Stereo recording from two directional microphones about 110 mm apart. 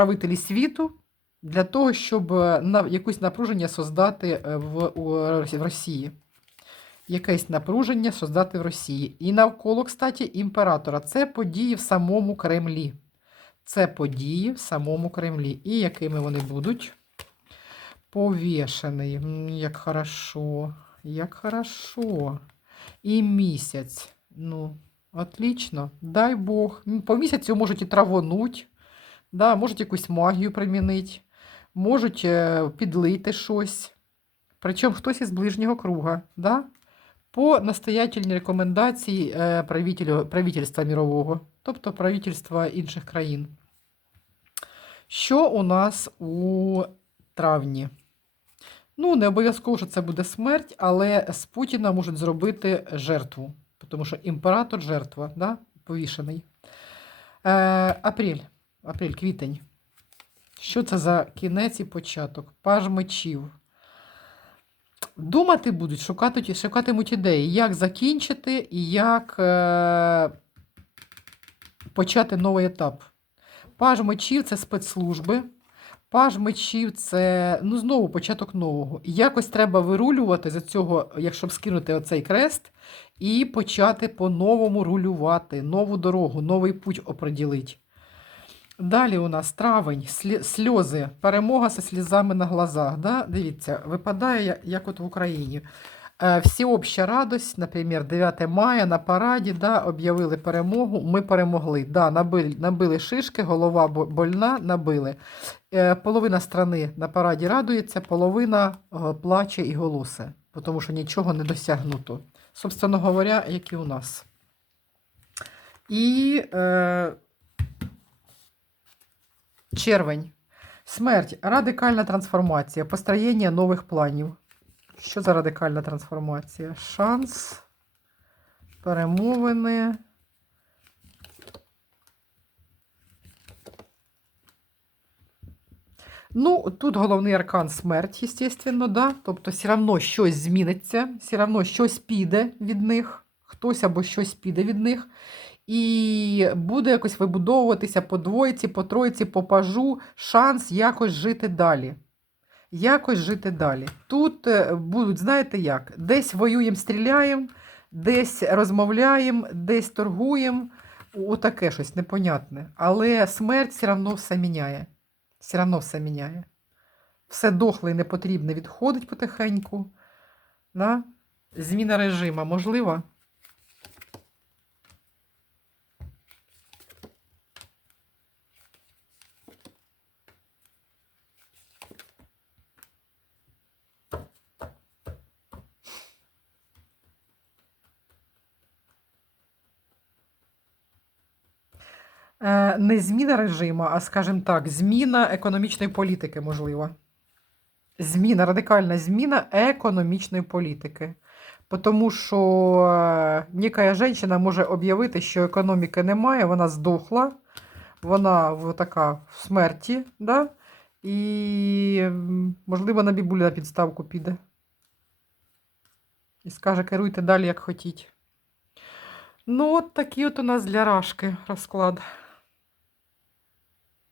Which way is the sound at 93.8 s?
30° left (ahead or behind).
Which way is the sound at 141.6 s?
35° right (ahead or behind).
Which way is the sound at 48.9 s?
65° left (ahead or behind).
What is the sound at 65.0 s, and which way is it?
Speech, 60° left (ahead or behind).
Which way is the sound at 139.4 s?
5° right (ahead or behind).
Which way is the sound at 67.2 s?
45° left (ahead or behind).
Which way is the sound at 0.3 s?
15° left (ahead or behind).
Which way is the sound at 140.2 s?
Centre (ahead or behind).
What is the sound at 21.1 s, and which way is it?
Speech, 45° left (ahead or behind).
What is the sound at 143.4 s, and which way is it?
Speech, 35° right (ahead or behind).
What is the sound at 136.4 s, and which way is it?
Speech, 40° right (ahead or behind).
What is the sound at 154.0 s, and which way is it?
Speech, 40° right (ahead or behind).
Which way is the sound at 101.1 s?
25° left (ahead or behind).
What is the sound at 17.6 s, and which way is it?
Speech, 40° left (ahead or behind).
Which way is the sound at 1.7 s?
45° left (ahead or behind).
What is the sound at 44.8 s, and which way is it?
Speech, 50° left (ahead or behind).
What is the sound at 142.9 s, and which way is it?
Speech, 25° right (ahead or behind).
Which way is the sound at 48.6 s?
50° left (ahead or behind).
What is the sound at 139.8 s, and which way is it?
Speech, 20° left (ahead or behind).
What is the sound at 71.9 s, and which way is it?
Speech, 55° left (ahead or behind).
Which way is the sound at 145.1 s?
40° right (ahead or behind).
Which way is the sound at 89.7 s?
55° left (ahead or behind).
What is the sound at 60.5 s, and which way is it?
Speech, 55° left (ahead or behind).